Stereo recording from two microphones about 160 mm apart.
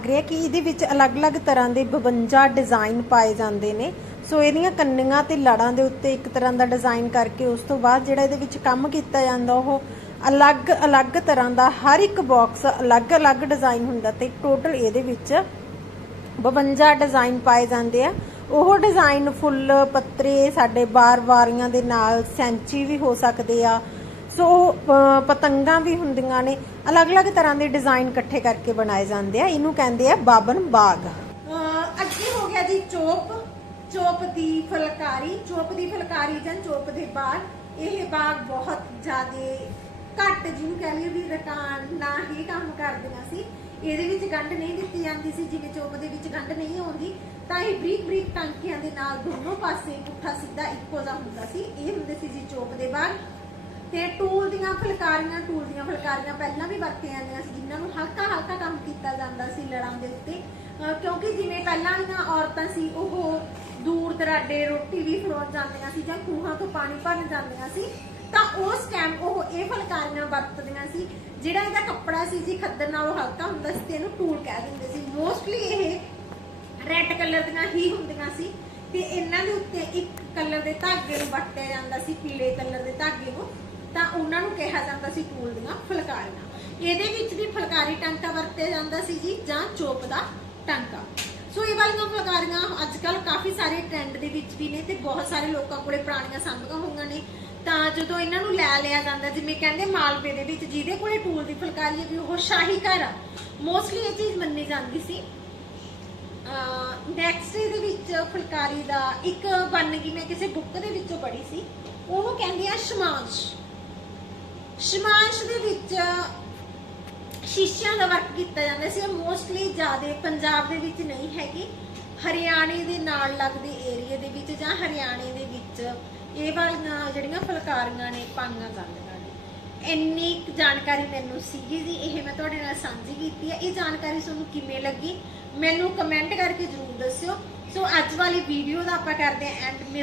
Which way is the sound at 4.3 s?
15° left (ahead or behind).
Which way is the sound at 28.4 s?
15° left (ahead or behind).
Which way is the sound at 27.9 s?
Centre (ahead or behind).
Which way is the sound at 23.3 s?
10° left (ahead or behind).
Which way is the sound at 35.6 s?
10° right (ahead or behind).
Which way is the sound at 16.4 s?
10° left (ahead or behind).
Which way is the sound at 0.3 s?
15° left (ahead or behind).